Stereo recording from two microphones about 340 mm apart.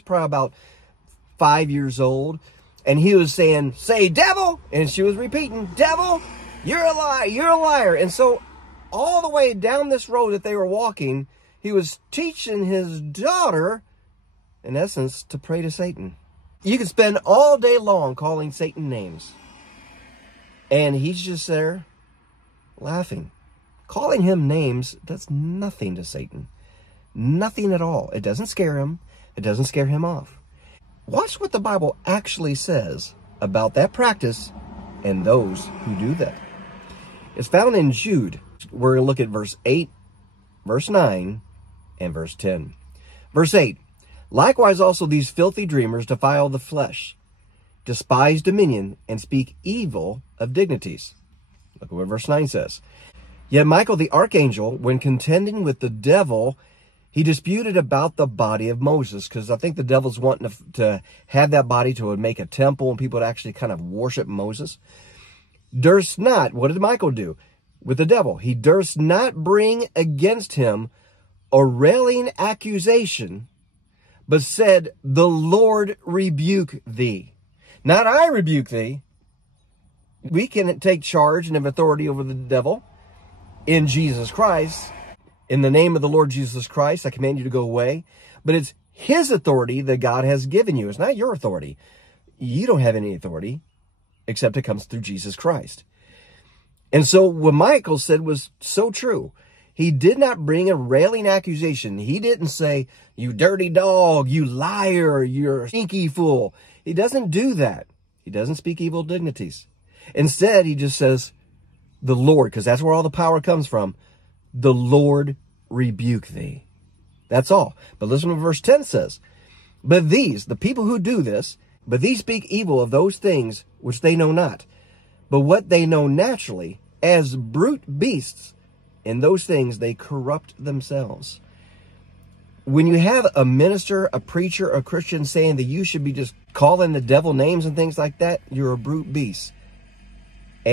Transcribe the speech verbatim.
probably about five years old. And he was saying, say, devil. And she was repeating, devil, you're a liar, you're a liar. And so all the way down this road that they were walking, he was teaching his daughter, in essence, to pray to Satan. You can spend all day long calling Satan names. And he's just there laughing. Calling him names does nothing to Satan. Nothing at all. It doesn't scare him. It doesn't scare him off. Watch what the Bible actually says about that practice and those who do that. It's found in Jude. We're going to look at verse eight, verse nine, and verse ten. Verse eight, likewise also these filthy dreamers defile the flesh, despise dominion, and speak evil of dignities. Look at what verse nine says. Yet Michael the archangel, when contending with the devil, he disputed about the body of Moses, because I think the devil's wanting to, to have that body to make a temple and people would actually kind of worship Moses. Durst not, what did Michael do with the devil? He durst not bring against him a railing accusation, but said, the Lord rebuke thee. Not I rebuke thee. We can take charge and have authority over the devil in Jesus Christ. In the name of the Lord Jesus Christ, I command you to go away. But it's his authority that God has given you. It's not your authority. You don't have any authority except it comes through Jesus Christ. And so what Michael said was so true. He did not bring a railing accusation. He didn't say, you dirty dog, you liar, you're a stinky fool. He doesn't do that. He doesn't speak evil dignities. Instead, he just says, the Lord, because that's where all the power comes from. The Lord rebuke thee. That's all. But listen to what verse ten says. But these, the people who do this, but these speak evil of those things which they know not, but what they know naturally, as brute beasts, in those things they corrupt themselves. When you have a minister, a preacher, a Christian saying that you should be just calling the devil names and things like that, you're a brute beast.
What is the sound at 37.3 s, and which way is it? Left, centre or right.
Speech, centre.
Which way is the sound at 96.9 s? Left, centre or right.
Centre.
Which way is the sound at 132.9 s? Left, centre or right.
Centre.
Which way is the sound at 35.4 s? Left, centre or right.
Left.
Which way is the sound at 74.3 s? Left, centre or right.
Centre.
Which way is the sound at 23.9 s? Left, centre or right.
Centre.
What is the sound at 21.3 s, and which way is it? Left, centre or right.
Speech, centre.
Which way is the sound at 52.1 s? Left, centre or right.
Centre.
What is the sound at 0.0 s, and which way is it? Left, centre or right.
Speech, centre.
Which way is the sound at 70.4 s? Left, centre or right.
Centre.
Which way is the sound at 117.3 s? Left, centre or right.
Centre.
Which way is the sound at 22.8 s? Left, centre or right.
Centre.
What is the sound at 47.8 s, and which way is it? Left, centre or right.
Speech, centre.